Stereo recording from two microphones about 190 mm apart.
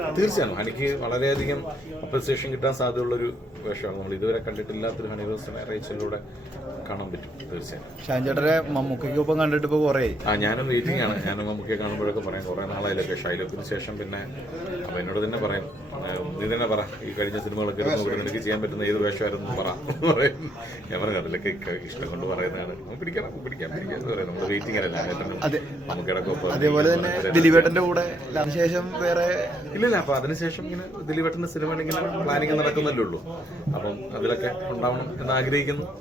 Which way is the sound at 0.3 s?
15° left (ahead or behind).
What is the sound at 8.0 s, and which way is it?
A man's voice, 5° right (ahead or behind).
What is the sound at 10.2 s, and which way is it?
A man's voice, 15° left (ahead or behind).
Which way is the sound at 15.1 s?
15° left (ahead or behind).